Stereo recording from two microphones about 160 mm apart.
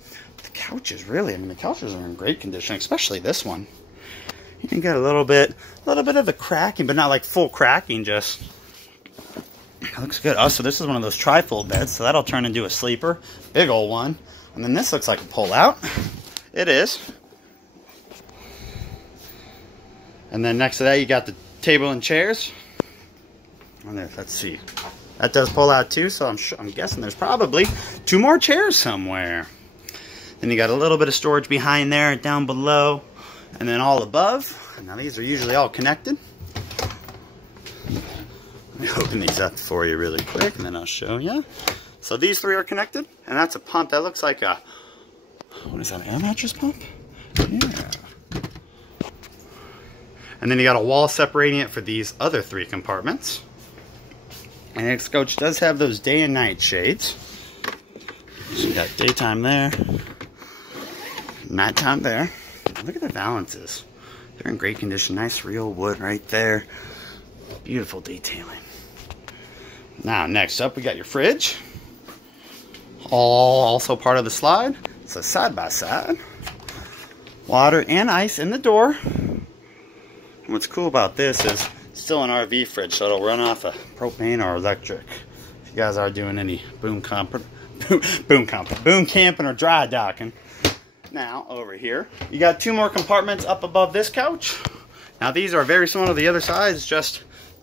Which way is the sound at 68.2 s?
15° left (ahead or behind).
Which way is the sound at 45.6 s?
40° left (ahead or behind).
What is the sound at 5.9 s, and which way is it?
Speech, 30° left (ahead or behind).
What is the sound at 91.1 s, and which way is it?
Speech, 25° left (ahead or behind).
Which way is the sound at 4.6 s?
20° left (ahead or behind).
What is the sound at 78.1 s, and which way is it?
Speech, 10° left (ahead or behind).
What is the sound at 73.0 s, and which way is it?
Speech, centre (ahead or behind).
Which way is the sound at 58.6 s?
35° left (ahead or behind).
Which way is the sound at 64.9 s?
15° left (ahead or behind).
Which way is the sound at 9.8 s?
10° left (ahead or behind).